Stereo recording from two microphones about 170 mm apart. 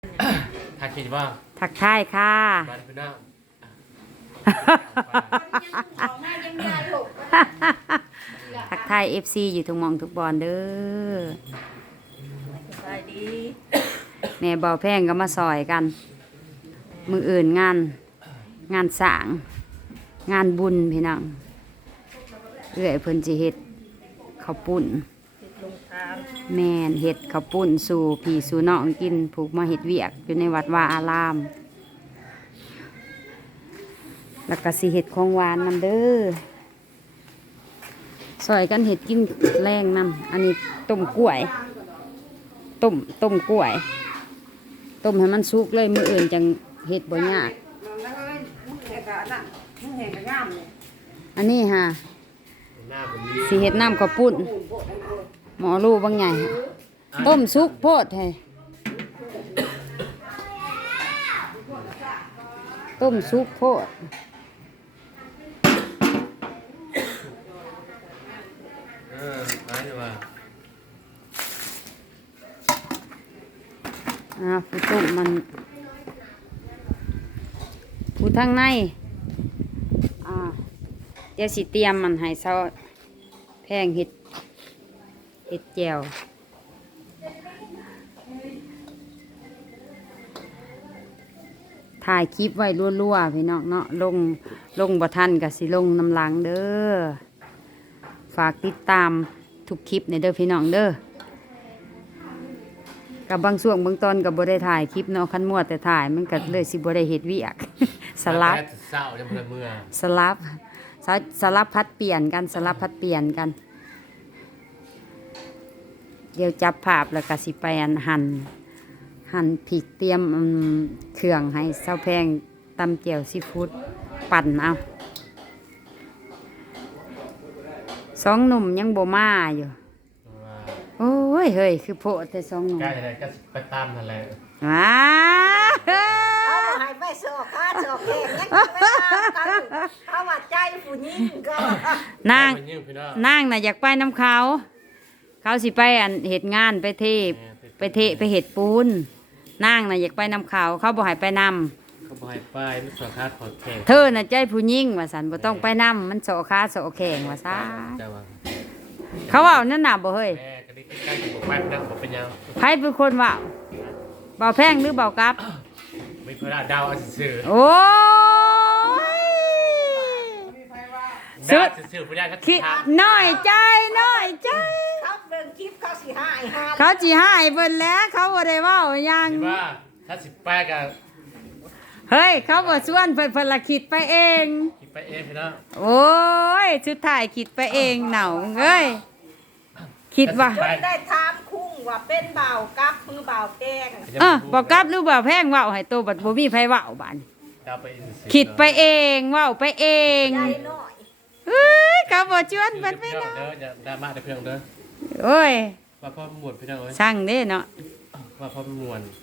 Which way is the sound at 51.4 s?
20° left (ahead or behind).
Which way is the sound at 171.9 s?
5° right (ahead or behind).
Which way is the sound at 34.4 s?
10° left (ahead or behind).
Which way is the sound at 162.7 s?
10° left (ahead or behind).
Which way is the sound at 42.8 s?
10° left (ahead or behind).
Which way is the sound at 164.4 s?
10° left (ahead or behind).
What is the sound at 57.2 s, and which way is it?
Speech, 30° left (ahead or behind).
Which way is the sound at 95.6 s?
20° left (ahead or behind).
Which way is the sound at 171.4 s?
10° left (ahead or behind).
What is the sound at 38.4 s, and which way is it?
Speech, 25° left (ahead or behind).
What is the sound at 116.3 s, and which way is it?
A woman's voice, 15° left (ahead or behind).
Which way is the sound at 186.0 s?
15° left (ahead or behind).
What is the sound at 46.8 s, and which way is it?
Speech, 25° left (ahead or behind).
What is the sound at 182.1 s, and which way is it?
A woman's voice, 15° left (ahead or behind).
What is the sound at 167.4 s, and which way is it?
Cat, 10° left (ahead or behind).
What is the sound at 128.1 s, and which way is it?
A woman's voice, 10° left (ahead or behind).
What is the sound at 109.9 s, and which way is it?
A woman's voice, 15° left (ahead or behind).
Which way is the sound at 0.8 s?
10° right (ahead or behind).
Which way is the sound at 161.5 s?
5° right (ahead or behind).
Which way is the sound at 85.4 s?
Centre (ahead or behind).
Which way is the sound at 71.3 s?
10° left (ahead or behind).